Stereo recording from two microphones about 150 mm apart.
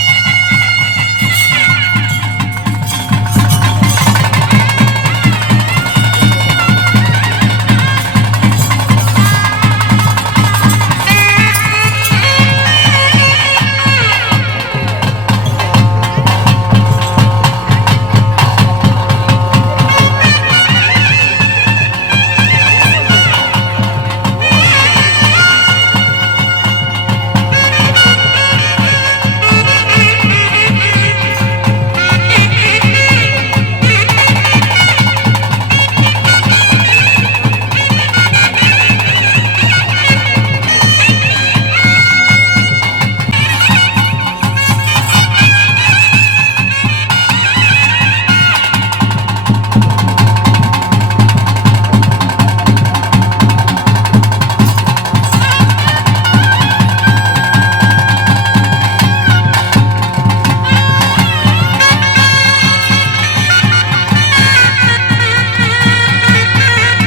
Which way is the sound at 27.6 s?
30° right (ahead or behind).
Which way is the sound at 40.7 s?
45° right (ahead or behind).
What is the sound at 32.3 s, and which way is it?
Music, 50° right (ahead or behind).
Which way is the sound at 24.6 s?
25° right (ahead or behind).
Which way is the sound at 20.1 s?
25° right (ahead or behind).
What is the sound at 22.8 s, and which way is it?
Music, 25° right (ahead or behind).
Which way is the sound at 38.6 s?
40° right (ahead or behind).